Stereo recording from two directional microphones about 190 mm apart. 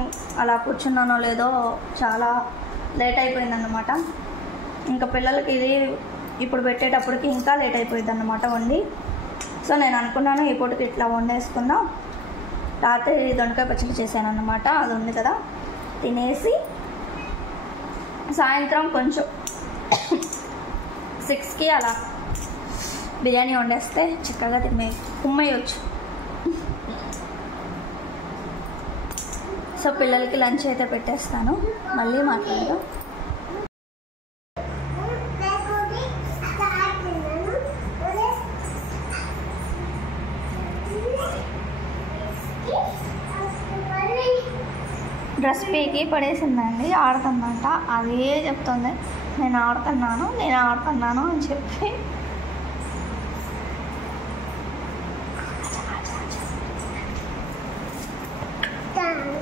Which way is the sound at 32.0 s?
20° left (ahead or behind).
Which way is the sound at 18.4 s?
15° left (ahead or behind).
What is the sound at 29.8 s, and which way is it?
A woman's voice, 20° left (ahead or behind).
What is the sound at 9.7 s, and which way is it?
A woman's voice, 15° left (ahead or behind).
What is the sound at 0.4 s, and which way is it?
A woman's voice, 20° left (ahead or behind).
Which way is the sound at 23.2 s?
20° left (ahead or behind).